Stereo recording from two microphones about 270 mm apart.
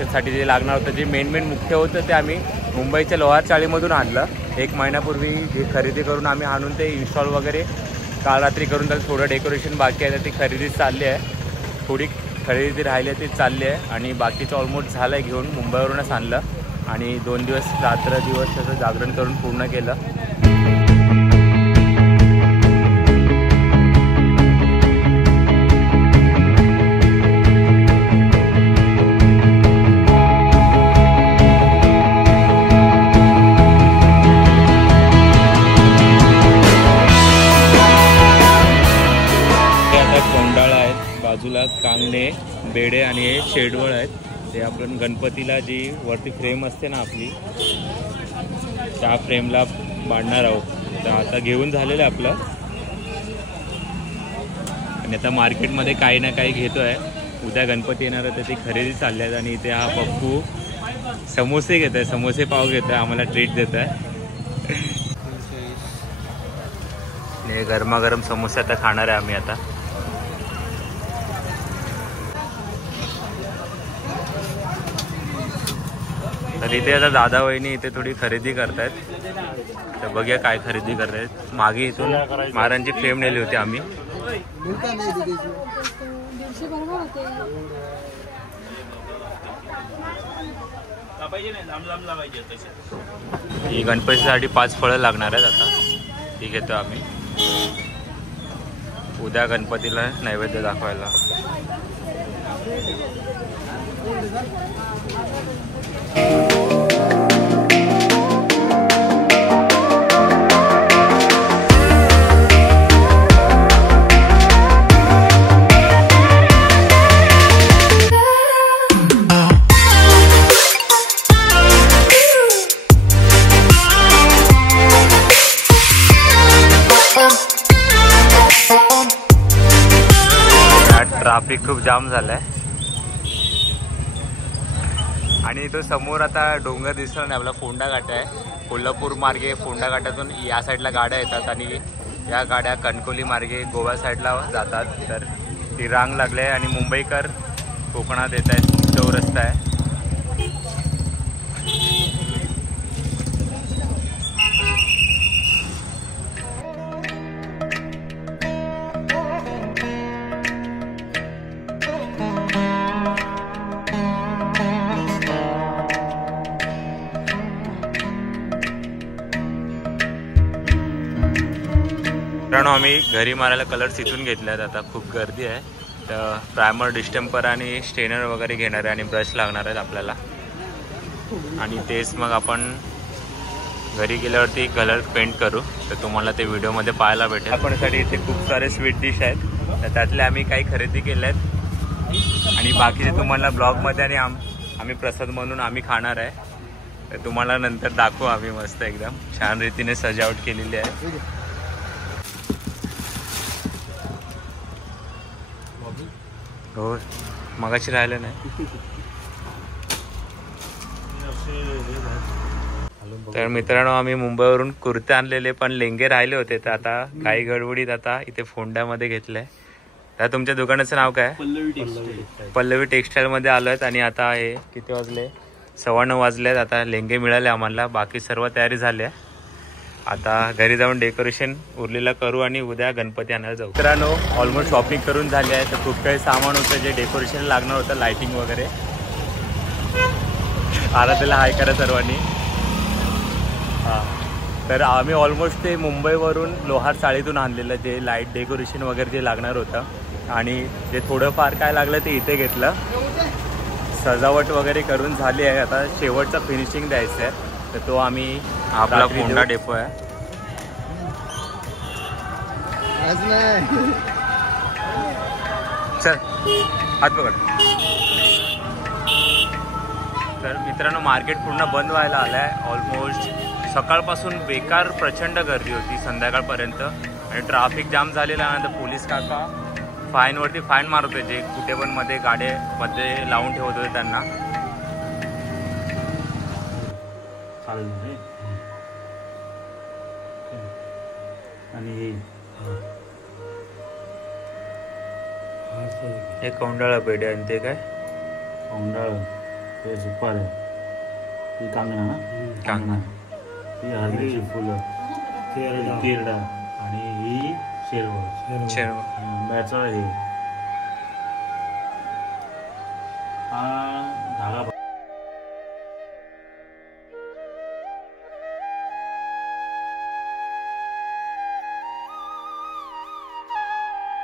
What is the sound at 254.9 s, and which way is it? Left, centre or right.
A man's voice, centre.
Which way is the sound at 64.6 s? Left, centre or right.
Centre.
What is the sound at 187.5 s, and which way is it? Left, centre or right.
Speech, centre.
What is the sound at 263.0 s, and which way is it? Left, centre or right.
Speech, right.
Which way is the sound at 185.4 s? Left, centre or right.
Centre.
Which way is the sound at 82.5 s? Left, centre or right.
Centre.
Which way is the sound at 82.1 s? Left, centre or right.
Left.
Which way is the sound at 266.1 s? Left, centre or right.
Centre.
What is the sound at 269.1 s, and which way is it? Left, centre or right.
Music, centre.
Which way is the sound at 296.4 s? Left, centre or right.
Centre.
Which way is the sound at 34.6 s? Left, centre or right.
Centre.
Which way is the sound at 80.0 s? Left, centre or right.
Centre.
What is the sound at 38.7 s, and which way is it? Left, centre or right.
Music, centre.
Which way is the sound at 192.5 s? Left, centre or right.
Centre.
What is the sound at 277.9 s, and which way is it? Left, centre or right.
Speech, centre.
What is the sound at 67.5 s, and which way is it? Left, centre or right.
Speech, centre.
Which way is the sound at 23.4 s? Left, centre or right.
Centre.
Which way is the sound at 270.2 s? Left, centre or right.
Centre.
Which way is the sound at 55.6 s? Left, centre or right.
Centre.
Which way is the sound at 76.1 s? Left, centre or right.
Centre.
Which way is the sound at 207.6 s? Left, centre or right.
Centre.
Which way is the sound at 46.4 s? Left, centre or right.
Centre.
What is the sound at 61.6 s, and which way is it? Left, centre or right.
Speech, centre.